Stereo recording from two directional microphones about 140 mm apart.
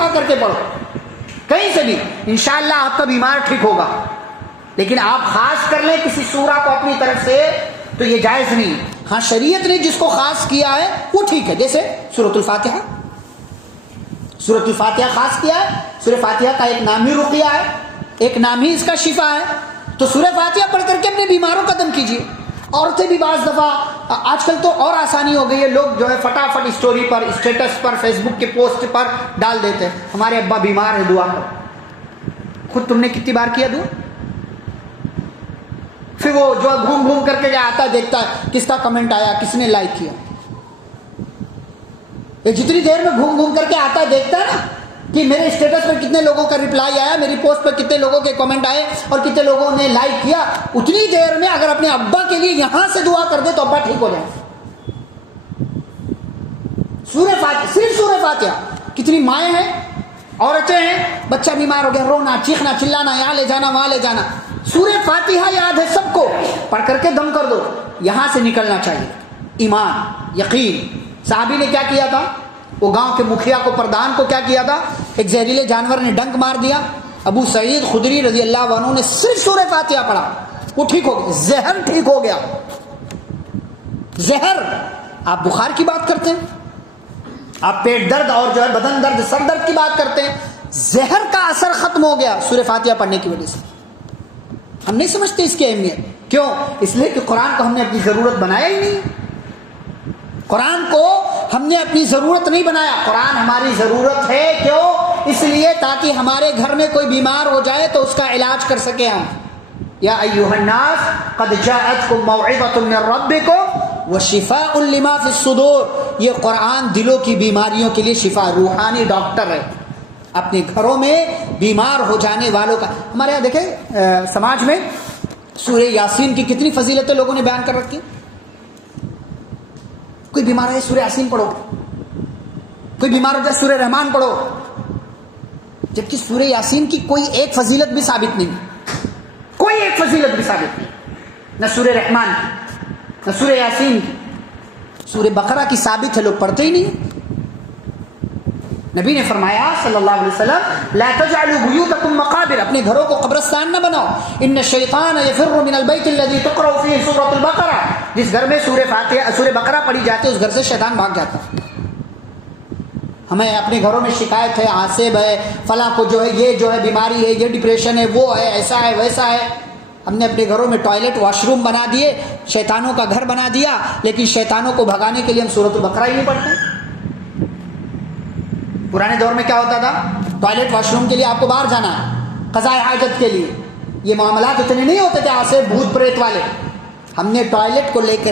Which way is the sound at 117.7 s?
35° left (ahead or behind).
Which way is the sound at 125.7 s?
40° left (ahead or behind).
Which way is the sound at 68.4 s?
40° left (ahead or behind).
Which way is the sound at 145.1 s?
35° left (ahead or behind).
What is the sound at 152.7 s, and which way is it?
A woman's voice, 35° left (ahead or behind).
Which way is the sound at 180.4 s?
40° left (ahead or behind).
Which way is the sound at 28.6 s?
30° left (ahead or behind).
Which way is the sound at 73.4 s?
30° left (ahead or behind).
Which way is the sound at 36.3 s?
20° left (ahead or behind).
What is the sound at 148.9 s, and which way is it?
A woman's voice, 30° left (ahead or behind).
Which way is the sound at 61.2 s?
35° left (ahead or behind).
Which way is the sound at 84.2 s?
40° left (ahead or behind).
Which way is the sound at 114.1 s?
35° left (ahead or behind).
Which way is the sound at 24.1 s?
35° left (ahead or behind).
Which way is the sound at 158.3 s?
15° left (ahead or behind).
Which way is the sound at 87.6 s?
25° left (ahead or behind).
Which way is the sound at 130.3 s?
30° left (ahead or behind).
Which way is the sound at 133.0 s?
30° left (ahead or behind).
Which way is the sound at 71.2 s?
35° left (ahead or behind).